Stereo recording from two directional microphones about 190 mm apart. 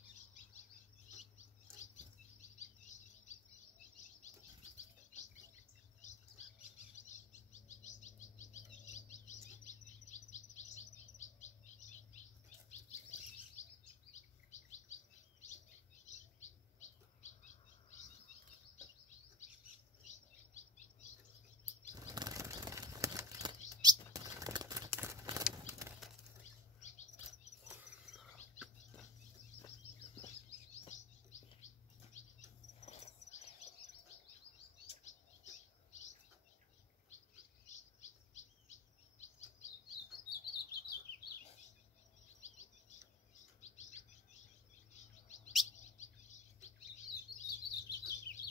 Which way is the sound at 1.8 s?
40° left (ahead or behind).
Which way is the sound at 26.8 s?
40° left (ahead or behind).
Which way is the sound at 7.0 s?
40° left (ahead or behind).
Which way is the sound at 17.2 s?
40° left (ahead or behind).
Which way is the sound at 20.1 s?
40° left (ahead or behind).